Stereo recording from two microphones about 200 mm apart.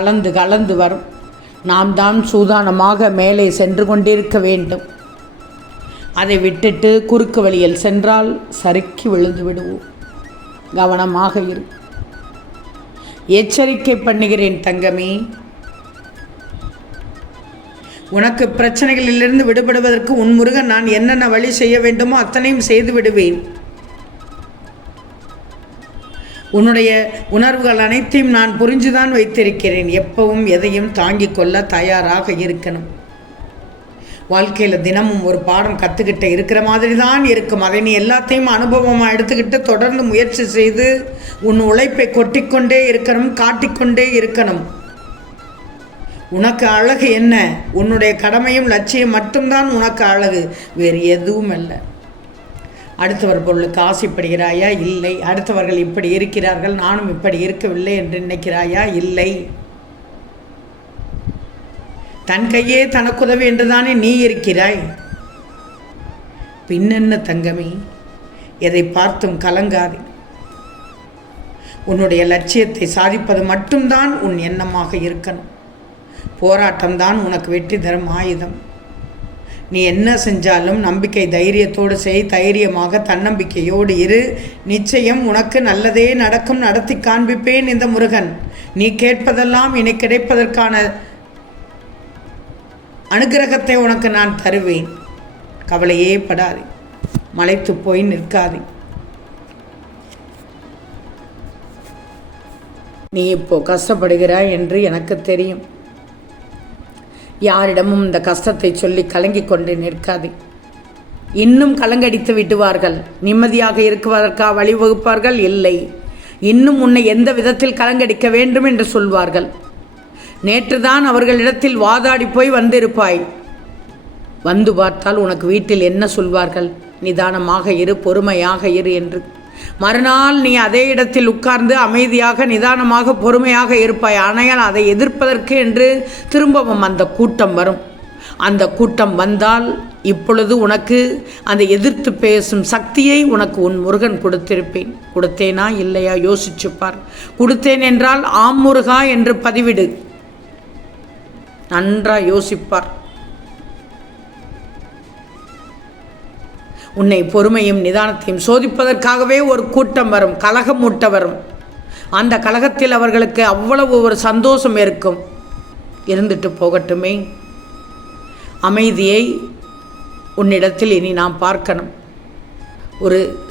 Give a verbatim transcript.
கலந்து கலந்து வரும். நாம் தான் சூதானமாக மேலே சென்று கொண்டிருக்க வேண்டும். அதை விட்டுட்டு குறுக்கு வழியில் சென்றால் சறுக்கி விழுந்து விடுவோம். கவனமாக இரு. எச்சரிக்கை பண்ணுகிறேன் தங்கமே. உனக்கு பிரச்சனைகளிலிருந்து விடுபடுவதற்கு உன் முருகன் நான் என்னென்ன வழி செய்ய வேண்டுமோ அத்தனையும் செய்து விடுவேன். உன்னுடைய உணர்வுகள் அனைத்தையும் நான் புரிஞ்சுதான் வைத்திருக்கிறேன். எப்பவும் எதையும் தாங்கிக் கொள்ள தயாராக இருக்கணும். வாழ்க்கையில் தினமும் ஒரு பாடம் கற்றுக்கிட்ட இருக்கிற மாதிரி தான் இருக்கும். அதை நீ எல்லாத்தையும் அனுபவமாக எடுத்துக்கிட்டு தொடர்ந்து முயற்சி செய்து உன் உழைப்பை கொட்டிக்கொண்டே இருக்கணும், காட்டிக்கொண்டே இருக்கணும். உனக்கு அழகு என்ன? உன்னுடைய கடமையும் லட்சியம் மட்டும்தான் உனக்கு அழகு, வேறு எதுவும் அல்ல. அடுத்தவர் பொருளுக்கு ஆசைப்படுகிறாயா? இல்லை. அடுத்தவர்கள் இப்படி இருக்கிறார்கள், நானும் இப்படி இருக்கவில்லை என்று நினைக்கிறாயா? இல்லை. தன் கையே தனக்குதவி என்றுதானே நீ இருக்கிறாய். பின்னென்ன தங்கமே, எதை பார்த்தும் கலங்காதே. உன்னுடைய லட்சியத்தை சாதிப்பது மட்டும்தான் உன் எண்ணமாக இருக்கணும். போராட்டம்தான் உனக்கு வெற்றி தரும் ஆயுதம். நீ என்ன செஞ்சாலும் நம்பிக்கை தைரியத்தோடு செய். தைரியமாக தன்னம்பிக்கையோடு இரு. நிச்சயம் உனக்கு நல்லதே நடக்கும். நடத்தி காண்பிப்பேன் இந்த முருகன். நீ கேட்பதெல்லாம் இனி கிடைப்பதற்கான அனுகிரகத்தை உனக்கு நான் தருவேன். கவலையே படாதே. மலைத்து போய் நிற்காதே. நீ இப்போ கஷ்டப்படுகிறாய் என்று எனக்கு தெரியும். யாரிடமும் இந்த கஷ்டத்தை சொல்லி கலங்கி கொண்டு நிற்காதே. இன்னும் கலங்கடித்து விடுவார்கள். நிம்மதியாக இருக்குவதற்காக வழிவகுப்பார்கள்? இல்லை. இன்னும் உன்னை எந்த விதத்தில் கலங்கடிக்க வேண்டும் என்று சொல்வார்கள். நேற்றுதான் அவர்களிடத்தில் வாதாடி போய் வந்திருப்பாய். வந்து பார்த்தால் உனக்கு வீட்டில் என்ன சொல்வார்கள்? நிதானமாக இரு, பொறுமையாக இரு என்று. மறுநாள் நீ அதே இடத்தில் உட்கார்ந்து அமைதியாக நிதானமாக பொறுமையாக இருப்பாய். ஆனால் அதை எதிர்ப்பதற்கு என்று திரும்பவும் அந்த கூட்டம் வரும். அந்த கூட்டம் வந்தால் இப்பொழுது உனக்கு அந்த எதிர்த்து பேசும் சக்தியை உனக்கு உன் முருகன் கொடுத்திருப்பேன். கொடுத்தேனா இல்லையா யோசிச்சுப்பார். கொடுத்தேன் என்றால் ஆம் முருகா என்று பதிவிடு. நன்றாக யோசிப்பார். உன்னை பொறுமையும் நிதானத்தையும் சோதிப்பதற்காகவே ஒரு கூட்டம் வரும், கலகம் மூட்ட வரும். அந்த கலகத்தில் அவர்களுக்கு அவ்வளவு ஒரு சந்தோஷம் இருக்கும். இருந்துட்டு போகட்டுமே. அமைதியை உன்னிடத்தில் இனி நாம் பார்க்கணும். ஒரு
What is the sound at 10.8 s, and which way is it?
A woman's voice, 20° right (ahead or behind).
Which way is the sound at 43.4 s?
40° right (ahead or behind).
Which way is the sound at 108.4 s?
10° right (ahead or behind).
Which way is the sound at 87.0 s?
50° right (ahead or behind).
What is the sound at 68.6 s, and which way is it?
A woman's voice, 45° right (ahead or behind).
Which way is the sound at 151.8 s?
Centre (ahead or behind).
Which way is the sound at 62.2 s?
40° right (ahead or behind).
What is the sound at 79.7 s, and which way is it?
A woman's voice, 50° right (ahead or behind).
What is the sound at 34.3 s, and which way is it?
A woman's voice, 45° right (ahead or behind).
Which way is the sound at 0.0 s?
30° right (ahead or behind).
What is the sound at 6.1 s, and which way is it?
A woman's voice, 30° right (ahead or behind).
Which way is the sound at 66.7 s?
45° right (ahead or behind).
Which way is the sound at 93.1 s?
45° right (ahead or behind).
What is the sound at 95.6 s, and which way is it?
Speech, 40° right (ahead or behind).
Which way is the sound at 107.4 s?
15° right (ahead or behind).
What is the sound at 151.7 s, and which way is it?
A man's voice, centre (ahead or behind).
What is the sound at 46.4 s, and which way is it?
Speech, 45° right (ahead or behind).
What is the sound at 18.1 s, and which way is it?
A man's voice, 45° right (ahead or behind).